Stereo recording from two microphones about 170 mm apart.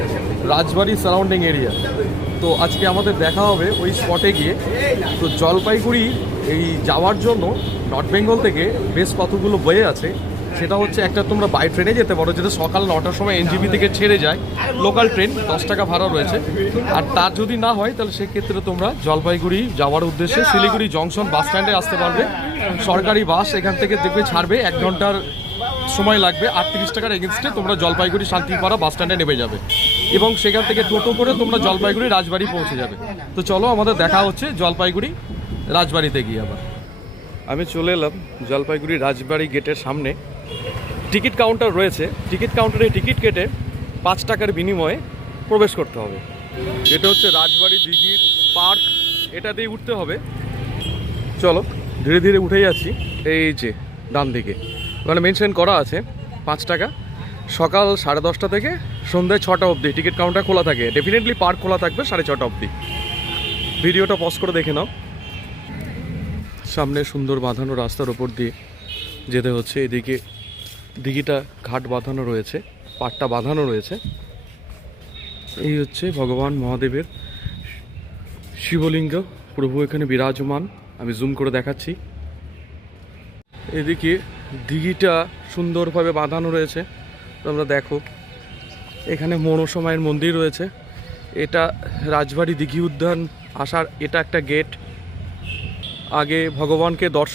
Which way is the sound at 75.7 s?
15° left (ahead or behind).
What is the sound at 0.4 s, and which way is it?
Speech, 20° right (ahead or behind).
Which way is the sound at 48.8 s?
90° left.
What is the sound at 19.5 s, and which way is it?
Speech, 5° right (ahead or behind).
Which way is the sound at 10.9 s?
10° right (ahead or behind).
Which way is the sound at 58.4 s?
15° left (ahead or behind).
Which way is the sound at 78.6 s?
10° left (ahead or behind).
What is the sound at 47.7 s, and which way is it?
Speech, 90° left.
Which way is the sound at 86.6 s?
5° left (ahead or behind).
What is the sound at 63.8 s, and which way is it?
Speech, 15° left (ahead or behind).